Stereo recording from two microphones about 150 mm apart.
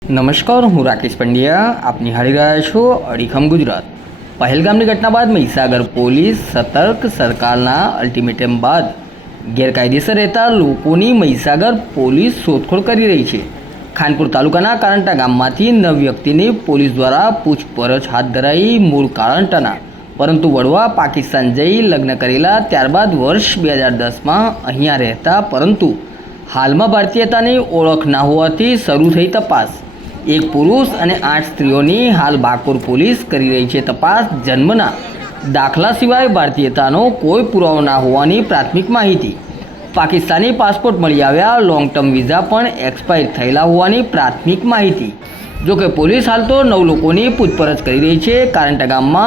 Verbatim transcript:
નમસ્કાર, હું રાકેશ પંડ્યા. આપ નિહાળી રહ્યા છો અડીખમ ગુજરાત. પહેલગામની ઘટના બાદ મહીસાગર પોલીસ સતર્ક. સરકારના અલ્ટિમેટમ બાદ ગેરકાયદેસર રહેતા લોકોની મહીસાગર પોલીસ શોધખોળ કરી રહી છે. ખાનપુર તાલુકાના કારંટા ગામમાંથી નવ વ્યક્તિની પોલીસ દ્વારા પૂછપરછ હાથ ધરાઈ. મૂળ કારંટાના પરંતુ વડવા પાકિસ્તાન જઈ લગ્ન કરેલા, ત્યારબાદ વર્ષ બે હજાર દસમાં અહીંયા રહેતા પરંતુ હાલમાં ભારતીયતાની ઓળખ ના હોવાથી શરૂ થઈ તપાસ. એક પુરુષ અને આઠ સ્ત્રીઓની હાલ બાકોર પોલીસ કરી રહી છે તપાસ. જન્મના દાખલા સિવાય ભારતીયતાનો કોઈ પુરાવો ના હોવાની પ્રાથમિક માહિતી. પાકિસ્તાની પાસપોર્ટ મળી આવ્યા. લોંગ ટર્મ વિઝા પણ એક્સપાયર થયેલા હોવાની પ્રાથમિક માહિતી. જોકે પોલીસ હાલ તો નવ લોકોની પૂછપરછ કરી રહી છે. કારંટા ગામમાં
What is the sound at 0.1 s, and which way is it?
Speech, 20° right (ahead or behind).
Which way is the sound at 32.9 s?
15° right (ahead or behind).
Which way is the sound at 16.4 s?
15° right (ahead or behind).